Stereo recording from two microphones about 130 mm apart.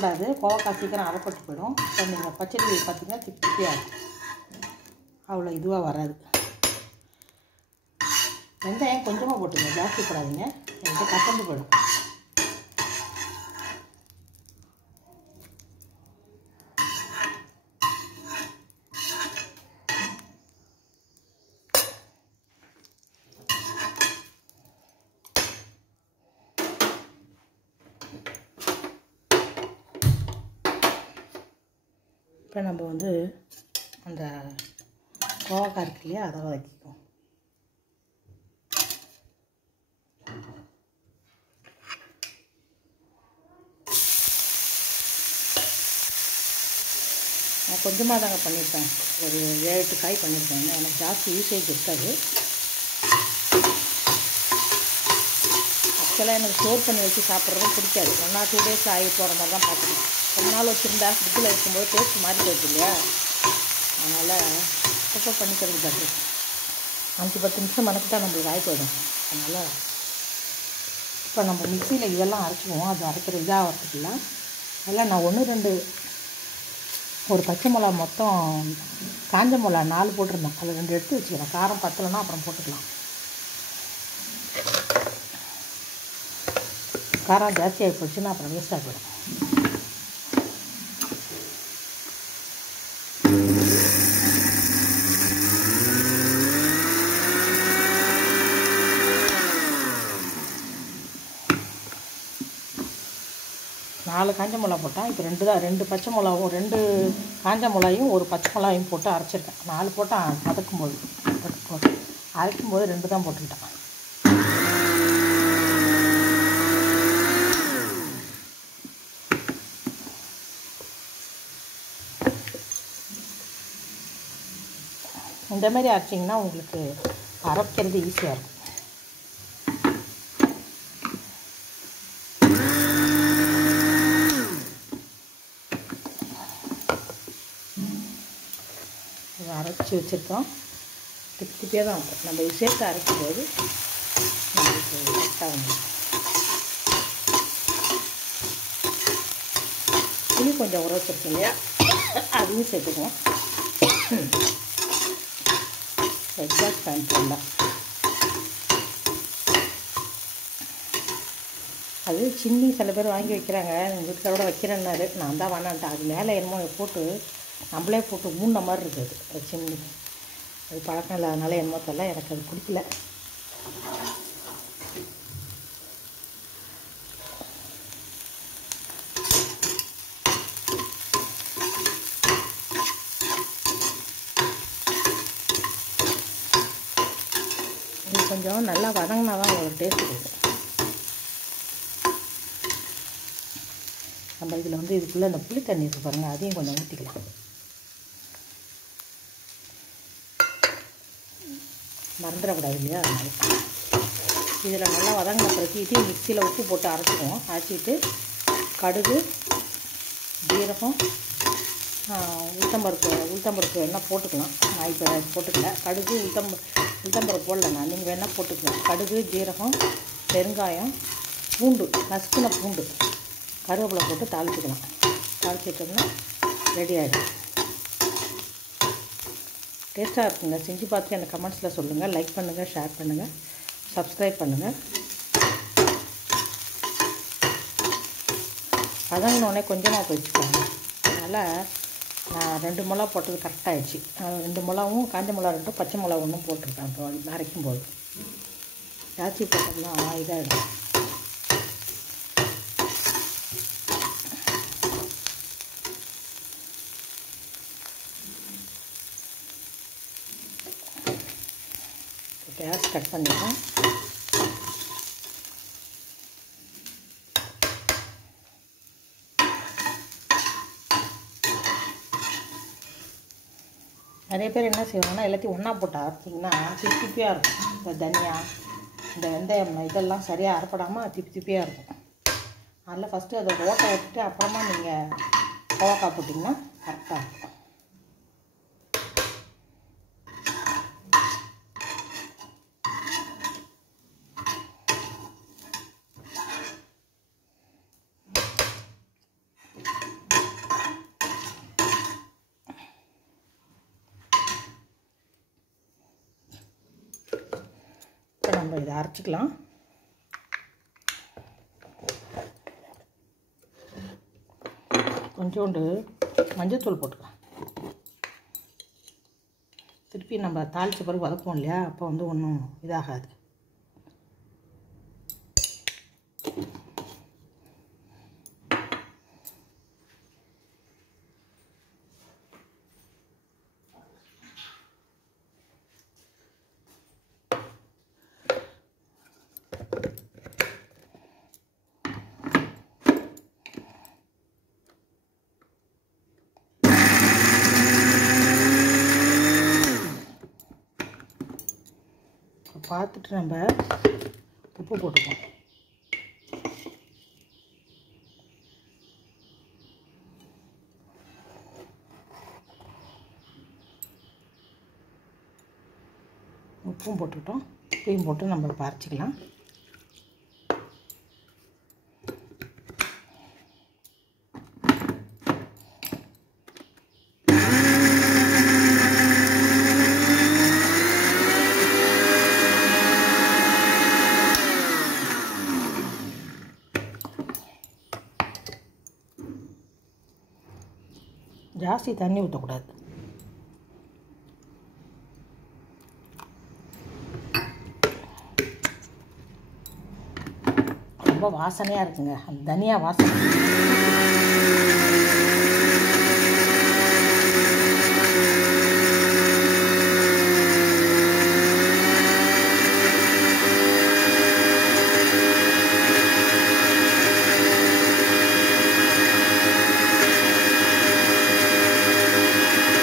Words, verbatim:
அது கோவக்காய் சீக்கிரம் அரைப்பட்டு போயிடும். இப்போ நீங்கள் பச்சடி பார்த்திங்கன்னா திப்பி திப்பியாக இருக்கும், அவ்வளோ இதுவாக வராது. வெங்காயம் கொஞ்சமாக போட்டுங்க, ஜாஸ்தி போடாதீங்க, எனக்கு கசந்து போயிடும். இப்போ நம்ம வந்து அந்த கோவக்காய் இருக்கு இல்லையா, அதை வதக்கிக்குவோம். நான் கொஞ்சமாக தாங்க பண்ணியிருப்பேன், ஒரு ஏழு எட்டு காய் பண்ணியிருப்பேன், எனக்கு ஜாஸ்தி யூசேஜ் இருக்காது. ஆக்சுவலாக எனக்கு ஸ்டோர் பண்ணி வச்சு சாப்பிட்றதும் பிடிக்காது. ஒன் ஆர் டூ டேஸில் ஆகி போகிற மாதிரி தான் பார்த்துக்கணும். ரொம்ப நாள் வச்சுருந்தா ஃப்ரிட்ஜில் வைக்கும்போது டேஸ்ட் மாறி போயிடுது இல்லையா, அதனால் ப்ரிப்பேர் பண்ணிக்கிறது பெட்டர். அஞ்சு பத்து நிமிஷம் மணக்கிட்டால் நம்மளுக்கு ஆகி போயிடும். அதனால் இப்போ நம்ம மிக்சியில் இதெல்லாம் அரைச்சிக்குவோம். அது அரைக்கிற இதாக வரத்துக்குலாம் அதெல்லாம் நான் ஒன்று ரெண்டு ஒரு பச்சை மிளகா மொத்தம் காஞ்ச மிளகா நாலு போட்டிருந்தேன், அதில் ரெண்டு எடுத்து வச்சுக்கிறேன். காரம் பத்தலைன்னா அப்புறம் போட்டுக்கலாம். காரம் ஜாஸ்தியாகி போச்சுன்னா அப்புறம் வேஸ்ட்டாக போயிடும். நாலு காஞ்ச மிளகா போட்டேன். இப்போ ரெண்டு தான் ரெண்டு பச்சை மிளகாவும் ரெண்டு காஞ்ச மிளகாயும் ஒரு பச்சை மிளகாயும் போட்டு அரைச்சிருக்கேன். நாலு போட்டால் வதக்கும்போது அரைக்கும்போது ரெண்டு தான் போட்டுக்கிட்டேன். இந்தமாரி அரைச்சிங்கன்னா உங்களுக்கு அரைக்கிறது ஈஸியாக இருக்கும். இதை அரைச்சி வச்சுருக்கோம். திப்பி திப்பியாக தான் இருக்கும். நம்ம இது சேர்த்து அரைக்கும்போது நம்மளுக்கு கரெக்டாக வந்துடும். புளி கொஞ்சம் உர வச்சுருக்கோம் இல்லையா, அதையும் சேர்த்துக்குவோம். எக்ஸாக்ட் கண்ட்ரோல் அது சின்னி சில பேர் வாங்கி வைக்கிறாங்க. எங்கள் வீட்டுக்காரோட வைக்கிறேன்னாரு, நான் தான் வேணான்ட்டேன். அது மேலே என்னமோ போட்டு நம்மளே போட்டு மூணு மாதிரி இருக்குது அது சின்னி. அது பழக்கம் இல்லாதனால என்னமோ தெரியல, எனக்கு அது பிடிக்கல. கொஞ்சம் நல்லா வதங்கினா தான் உங்களுக்கு டேஸ்ட் கொடுக்கும். நம்ம இதில் வந்து இதுக்குள்ளே இந்த புளி தண்ணி இருக்கு பாருங்கள், அதையும் கொஞ்சம் ஊற்றிக்கலாம். மறந்துடக்கூடாது இல்லையா, அதனால இதில் நல்லா வதங்கின பிறகு இதையும் மிக்சியில் உப்பு போட்டு அரைச்சிக்குவோம். அரைச்சிட்டு கடுகு, ஜீரகம், உளுத்தம்பருப்பு உளுத்தம்பருப்பு வேணால் போட்டுக்கலாம். நான் இப்போ போட்டுக்கல. கடுகு உளுத்தம் உளுத்தம்பருப்பு போடலண்ணா, நீங்கள் வேணால் போட்டுக்கலாம். கடுகு, ஜீரகம், பெருங்காயம், பூண்டு, நசுக்கின பூண்டு, கருவேப்பிலை போட்டு தாளிச்சிக்கலாம். தாளிச்சிட்டோம்னா ரெடி ஆகிடும். டேஸ்ட்டாக இருக்குங்க. செஞ்சு பார்த்து எனக்கு கமெண்ட்ஸில் சொல்லுங்கள். லைக் பண்ணுங்கள், ஷேர் பண்ணுங்கள், சப்ஸ்கிரைப் பண்ணுங்கள். அதங்கன்னொடனே கொஞ்சமாக போயிடுச்சுக்காங்க. அதனால் நான் ரெண்டு மிளகா போட்டது கரெக்டாகிடுச்சு. ரெண்டு மிளகாவும் காஞ்ச மிளகா ரெண்டும் பச்சை மிளகா ஒன்றும் போட்டிருக்கேன். இப்போ அரைக்கும் போது ஜாஸ்தி போட்டோம்னா இதாகிடும். கேஸ் கட் பண்ணிட்டேன். நிறைய பேர் என்ன செய்வாங்கன்னா எல்லாத்தையும் ஒன்றா போட்டு அரைச்சிங்கன்னா திப்பி திப்பியாக இருக்கும். இந்த தனியா இந்த வெந்தயம் இதெல்லாம் சரியாக அரைப்படாமல் திப்பி திப்பியாக இருக்கும். அதில் ஃபஸ்ட்டு அதை ஓட்டை விட்டுட்டு அப்புறமா நீங்கள் கோவக்காய் போட்டிங்கன்னா கரெக்டாக இருக்கும். நம்ம இதை அரைச்சிக்கலாம். கொஞ்சோண்டு மஞ்சத்தூள் போட்டுக்கலாம். திருப்பி நம்ம தாளித்த பிறகு வதப்போம் இல்லையா, அப்போ வந்து ஒன்றும் இதாகாது. பார்த்துட்டு நம்ம உப்பு போட்டுப்போம். உப்பும் போட்டுக்கிட்டோம். உப்பையும் போட்டு நம்ம பறிச்சிக்கலாம். ஜாஸ்தி தண்ணி ஊற்றக்கூடாது. ரொம்ப வாசனையாக இருக்குங்க அந்த தனியா வாசனை.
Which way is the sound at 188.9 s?
5° right (ahead or behind).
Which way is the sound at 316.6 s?
5° left (ahead or behind).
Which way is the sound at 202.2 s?
Centre (ahead or behind).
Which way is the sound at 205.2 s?
Centre (ahead or behind).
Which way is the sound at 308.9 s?
15° right (ahead or behind).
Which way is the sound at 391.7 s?
10° left (ahead or behind).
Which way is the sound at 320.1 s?
Centre (ahead or behind).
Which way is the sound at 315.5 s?
Centre (ahead or behind).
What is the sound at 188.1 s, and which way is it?
Stir, 10° left (ahead or behind).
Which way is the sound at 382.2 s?
5° right (ahead or behind).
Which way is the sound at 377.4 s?
Centre (ahead or behind).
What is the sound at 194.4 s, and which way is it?
Speech, 15° right (ahead or behind).